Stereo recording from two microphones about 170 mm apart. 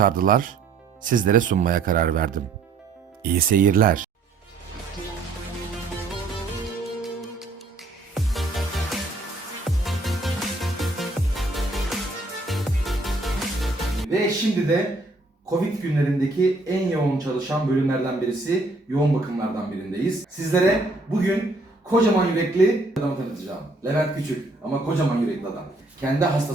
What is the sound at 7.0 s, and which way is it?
Music, centre (ahead or behind).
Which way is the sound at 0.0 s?
55° right (ahead or behind).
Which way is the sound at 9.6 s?
Centre (ahead or behind).